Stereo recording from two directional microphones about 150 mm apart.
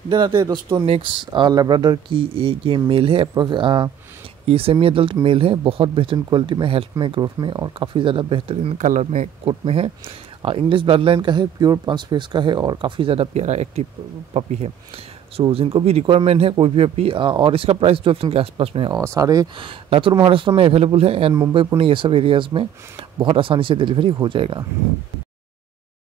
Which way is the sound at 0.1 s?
30° right (ahead or behind).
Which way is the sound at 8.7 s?
55° right (ahead or behind).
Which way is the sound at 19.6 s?
35° right (ahead or behind).